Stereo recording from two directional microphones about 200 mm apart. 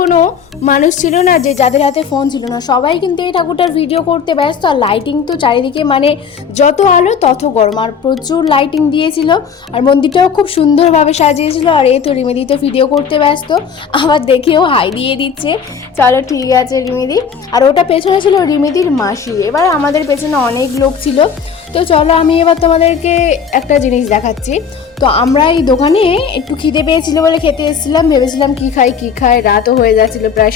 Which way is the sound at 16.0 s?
10° left (ahead or behind).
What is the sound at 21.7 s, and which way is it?
A woman's voice, 25° left (ahead or behind).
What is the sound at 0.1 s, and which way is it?
A woman's voice, 35° left (ahead or behind).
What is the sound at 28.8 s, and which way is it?
A woman's voice, 40° left (ahead or behind).